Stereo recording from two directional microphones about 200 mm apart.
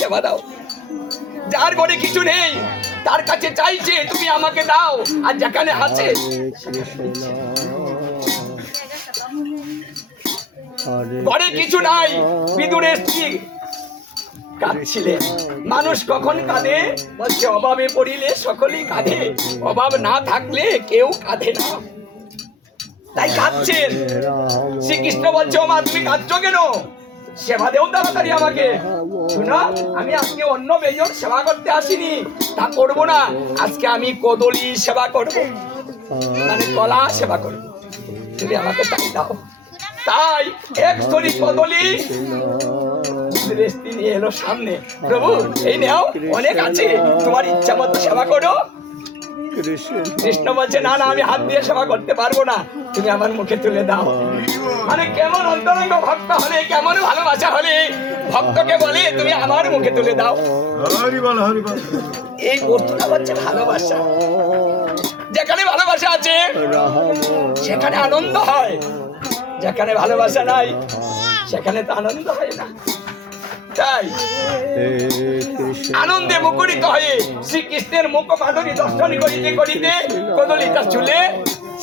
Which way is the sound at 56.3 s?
5° right (ahead or behind).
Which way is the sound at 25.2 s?
5° right (ahead or behind).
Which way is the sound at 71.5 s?
Centre (ahead or behind).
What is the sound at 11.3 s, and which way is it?
Speech, 5° right (ahead or behind).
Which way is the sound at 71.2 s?
15° right (ahead or behind).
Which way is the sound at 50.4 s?
5° right (ahead or behind).